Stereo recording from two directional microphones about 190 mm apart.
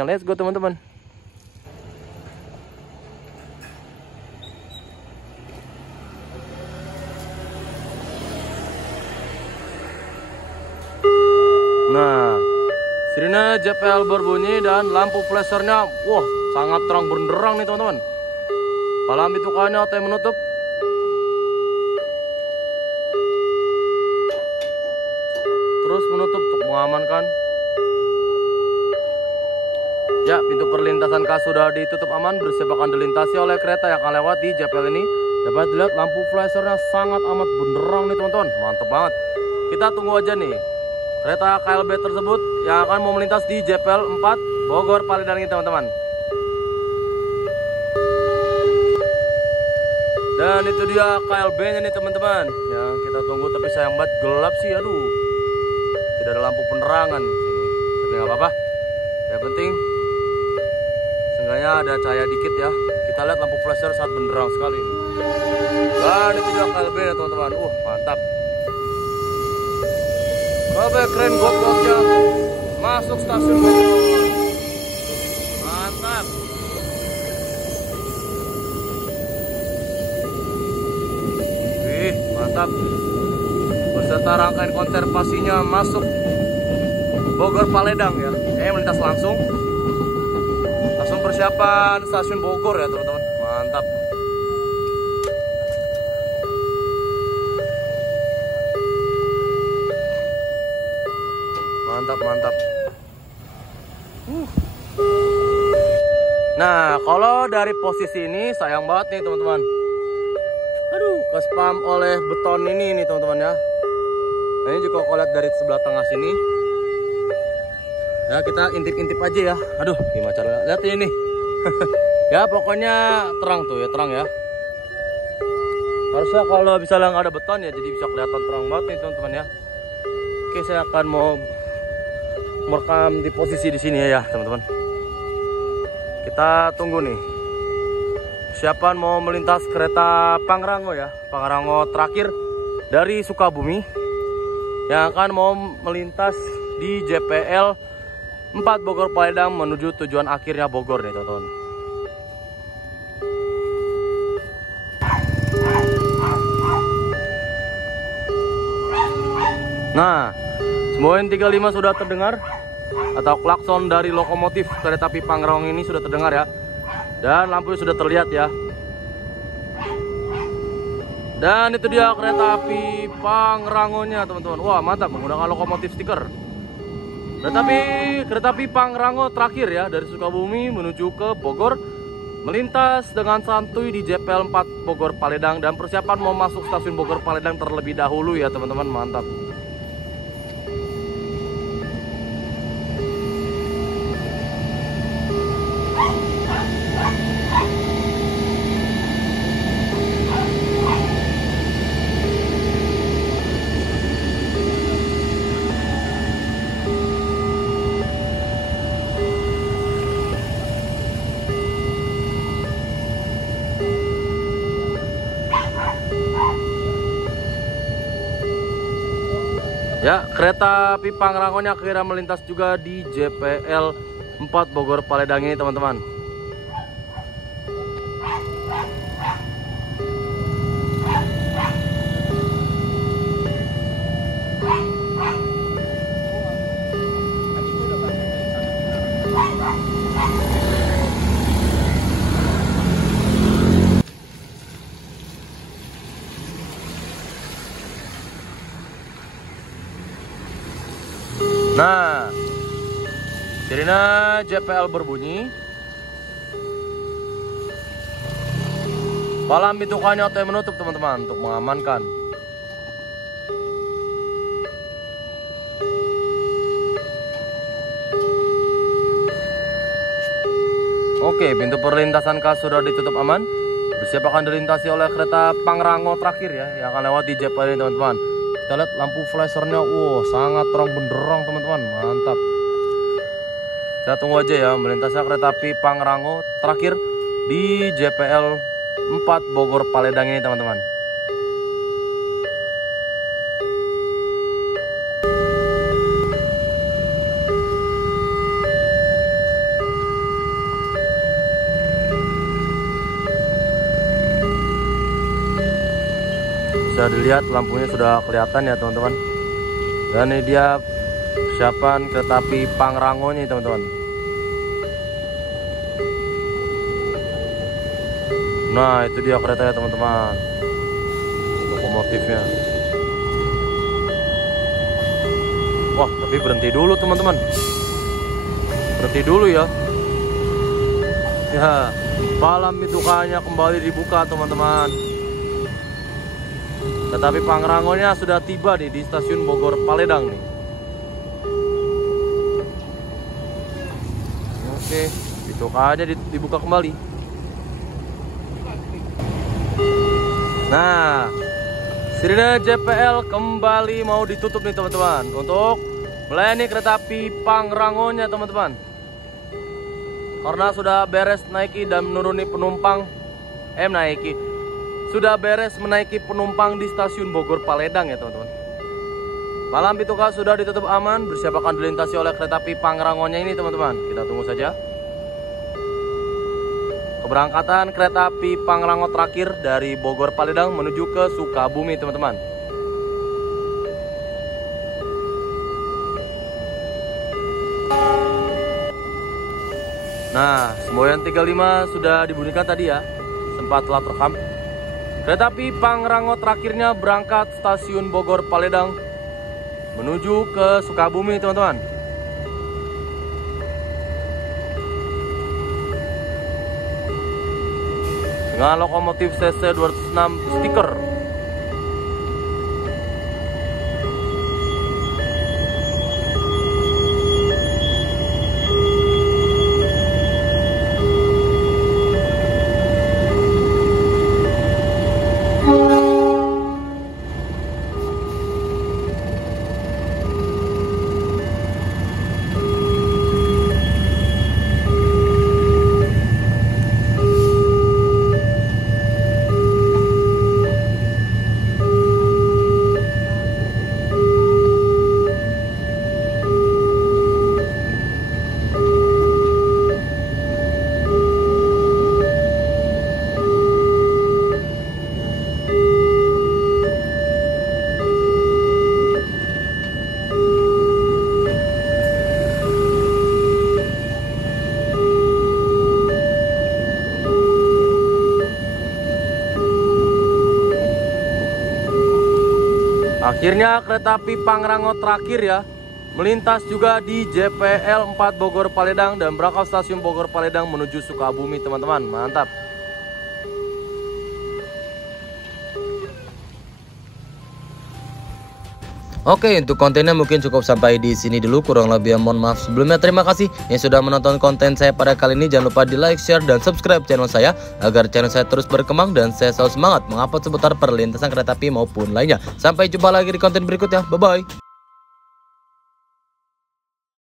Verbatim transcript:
Let's go teman-teman. Nah, sirine J P L berbunyi dan lampu flashernya, wah, sangat terang benderang nih teman-teman. Palang bitukannya auto menutup. Terus menutup untuk mengamankan. Ya, pintu perlintasan K sudah ditutup aman, bersiap akan dilintasi oleh kereta yang akan lewat di J P L ini. Dapat dilihat lampu flashernya sangat amat benderang nih teman-teman, mantap banget. Kita tunggu aja nih kereta K L B tersebut yang akan mau melintas di J P L empat Bogor Palidan ini teman-teman. Dan itu dia K L B-nya nih teman-teman. Yang kita tunggu, tapi sayang banget gelap sih, aduh. Tidak ada lampu penerangan sini. Tapi nggak apa-apa. Yang penting seenggaknya ada cahaya dikit ya. Kita lihat lampu flasher sangat benderang sekali ini. Dan itu dia K L B-nya teman-teman. Uh, mantap. K L B keren got-gotnya. Masuk stasiun Bogor. Mantap. Wih, mantap. Beserta rangkaian konservasinya masuk Bogor Paledang ya. Eh, melintas langsung. Langsung persiapan stasiun Bogor ya teman-teman. Mantap. Mantap, mantap. Uh. Nah, kalau dari posisi ini sayang banget nih teman-teman. Aduh, kespam oleh beton ini nih teman-teman ya. Nah, ini juga kalau lihat dari sebelah tengah sini. Ya, kita intip-intip aja ya. Aduh, gimana cara lihat ini? Ya, pokoknya terang tuh ya, terang ya. Harusnya kalau misalnya nggak ada beton ya, jadi bisa kelihatan terang banget nih teman-teman ya. Oke, saya akan mau merekam di posisi di sini ya teman-teman. Kita tunggu nih. Siapa mau melintas kereta Pangrango ya, Pangrango terakhir dari Sukabumi yang akan mau melintas di J P L empat Bogor Paledang menuju tujuan akhirnya Bogor nih teman-teman. Nah, Boeing tiga puluh lima sudah terdengar, atau klakson dari lokomotif kereta api Pangrango ini sudah terdengar ya. Dan lampu sudah terlihat ya. Dan itu dia kereta api Pangrangonya teman-teman. Wah, mantap, menggunakan lokomotif stiker. Kereta api kereta api Pangrango terakhir ya dari Sukabumi menuju ke Bogor, melintas dengan santuy di J P L empat Bogor Paledang dan persiapan mau masuk stasiun Bogor Paledang terlebih dahulu ya teman-teman. Mantap. Ya, kereta api Pangrangonya akhirnya melintas juga di J P L empat Bogor Paledang ini teman-teman. Nah, sirine J P L berbunyi Malam hitungannya auto yang menutup teman-teman untuk mengamankan. Oke, pintu perlintasan K sudah ditutup aman. Bersiap akan dilintasi oleh kereta Pangrango terakhir ya, yang akan lewat di J P ini teman-teman. Kita lihat lampu flashernya, wow sangat terang benderang teman-teman, mantap. Kita tunggu aja ya melintasi kereta api Pangrango terakhir di J P L empat Bogor Paledang ini teman-teman. Bisa dilihat lampunya sudah kelihatan ya teman-teman. Dan ini dia persiapan kereta api Pangrango nih teman-teman. Nah itu dia keretanya teman-teman, lokomotifnya. Wah tapi berhenti dulu teman-teman, berhenti dulu ya. Ya palang hitungannya kembali dibuka teman-teman. Tetapi Pangrangonya sudah tiba nih di stasiun Bogor Paledang nih. Oke, hitungannya dibuka kembali. Nah, sirine J P L kembali mau ditutup nih teman-teman untuk melayani kereta api Pangrangonya teman-teman. Karena sudah beres naiki dan menuruni penumpang, eh naiki. Sudah beres menaiki penumpang di stasiun Bogor Paledang ya teman-teman. Palang pintu K sudah ditutup aman, bersiap akan dilintasi oleh kereta api Pangrangonya ini teman-teman. Kita tunggu saja keberangkatan kereta api Pangrango terakhir dari Bogor Paledang menuju ke Sukabumi teman-teman. Nah, semboyan tiga puluh lima sudah dibunyikan tadi ya, sempat telah terekam. Kereta api Pangrango terakhirnya berangkat stasiun Bogor Paledang menuju ke Sukabumi teman-teman. Dengan lokomotif C C dua ratus enam stiker. Akhirnya kereta api Pangrango terakhir ya melintas juga di J P L empat Bogor Paledang dan berangkat stasiun Bogor Paledang menuju Sukabumi teman-teman. Mantap. Oke, untuk kontennya mungkin cukup sampai di sini dulu, kurang lebih mohon maaf sebelumnya. Terima kasih yang sudah menonton konten saya pada kali ini. Jangan lupa di like, share, dan subscribe channel saya agar channel saya terus berkembang dan saya selalu semangat mengupload seputar perlintasan kereta api maupun lainnya. Sampai jumpa lagi di konten berikutnya. Bye bye.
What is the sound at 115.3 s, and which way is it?
Speech, 55° left (ahead or behind).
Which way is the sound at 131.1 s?
50° left (ahead or behind).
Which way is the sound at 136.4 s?
15° left (ahead or behind).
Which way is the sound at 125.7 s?
Centre (ahead or behind).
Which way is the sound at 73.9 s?
50° left (ahead or behind).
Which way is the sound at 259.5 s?
Centre (ahead or behind).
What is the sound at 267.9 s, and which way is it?
Siren, 55° left (ahead or behind).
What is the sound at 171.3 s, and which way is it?
A man's voice, centre (ahead or behind).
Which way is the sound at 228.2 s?
30° left (ahead or behind).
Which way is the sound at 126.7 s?
Centre (ahead or behind).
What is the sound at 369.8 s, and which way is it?
Speech, centre (ahead or behind).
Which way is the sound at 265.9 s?
50° left (ahead or behind).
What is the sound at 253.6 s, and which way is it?
A man's voice, centre (ahead or behind).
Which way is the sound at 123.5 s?
5° right (ahead or behind).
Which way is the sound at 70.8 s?
Centre (ahead or behind).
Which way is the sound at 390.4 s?
55° left (ahead or behind).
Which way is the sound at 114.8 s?
55° left (ahead or behind).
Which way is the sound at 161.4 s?
Centre (ahead or behind).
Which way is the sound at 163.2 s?
Centre (ahead or behind).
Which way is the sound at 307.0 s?
Centre (ahead or behind).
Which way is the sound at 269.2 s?
55° left (ahead or behind).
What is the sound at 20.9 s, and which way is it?
Siren, 25° left (ahead or behind).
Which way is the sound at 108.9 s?
Centre (ahead or behind).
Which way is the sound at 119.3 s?
Centre (ahead or behind).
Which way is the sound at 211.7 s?
50° left (ahead or behind).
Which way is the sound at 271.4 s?
Centre (ahead or behind).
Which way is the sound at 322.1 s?
Centre (ahead or behind).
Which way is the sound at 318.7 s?
Centre (ahead or behind).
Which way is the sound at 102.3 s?
Centre (ahead or behind).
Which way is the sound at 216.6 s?
55° left (ahead or behind).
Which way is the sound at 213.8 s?
50° left (ahead or behind).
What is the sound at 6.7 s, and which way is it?
Vehicle, centre (ahead or behind).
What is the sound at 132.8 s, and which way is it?
Speech, 55° left (ahead or behind).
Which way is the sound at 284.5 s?
Centre (ahead or behind).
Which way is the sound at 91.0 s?
Centre (ahead or behind).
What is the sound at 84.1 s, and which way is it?
Speech, centre (ahead or behind).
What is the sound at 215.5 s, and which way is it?
Dog, 30° left (ahead or behind).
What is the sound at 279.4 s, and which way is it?
Speech, centre (ahead or behind).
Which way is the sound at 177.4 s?
Centre (ahead or behind).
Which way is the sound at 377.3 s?
5° right (ahead or behind).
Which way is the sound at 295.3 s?
15° left (ahead or behind).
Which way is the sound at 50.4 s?
5° right (ahead or behind).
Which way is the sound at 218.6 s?
55° left (ahead or behind).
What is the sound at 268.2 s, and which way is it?
Siren, 30° left (ahead or behind).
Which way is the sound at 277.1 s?
Centre (ahead or behind).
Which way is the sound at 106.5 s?
Centre (ahead or behind).